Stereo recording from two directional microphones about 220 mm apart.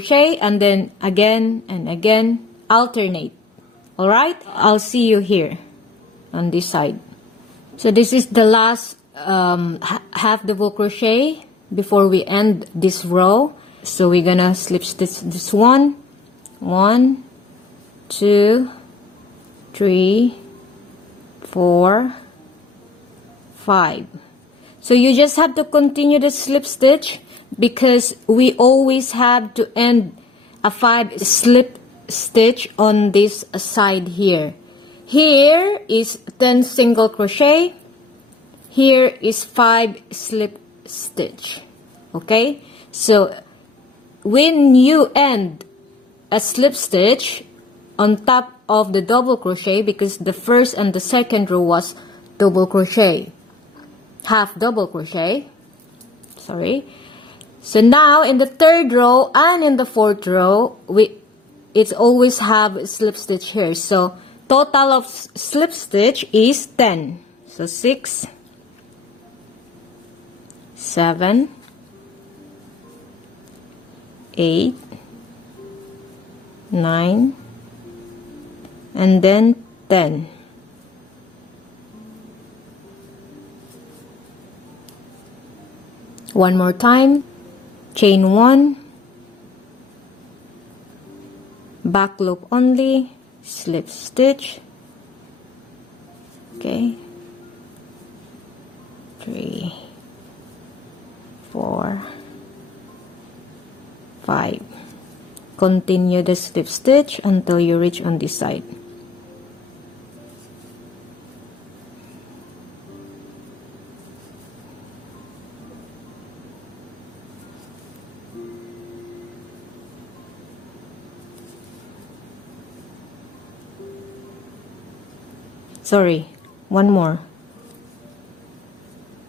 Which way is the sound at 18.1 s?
25° left (ahead or behind).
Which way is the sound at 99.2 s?
25° left (ahead or behind).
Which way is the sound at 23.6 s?
25° left (ahead or behind).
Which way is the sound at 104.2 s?
25° left (ahead or behind).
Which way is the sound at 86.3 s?
20° left (ahead or behind).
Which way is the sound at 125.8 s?
25° left (ahead or behind).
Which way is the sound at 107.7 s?
25° left (ahead or behind).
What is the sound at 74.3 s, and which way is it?
Speech, 25° left (ahead or behind).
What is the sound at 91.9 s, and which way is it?
Speech, 25° left (ahead or behind).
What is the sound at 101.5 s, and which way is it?
Speech, 25° left (ahead or behind).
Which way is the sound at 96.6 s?
25° left (ahead or behind).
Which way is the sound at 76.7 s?
25° left (ahead or behind).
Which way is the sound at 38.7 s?
20° left (ahead or behind).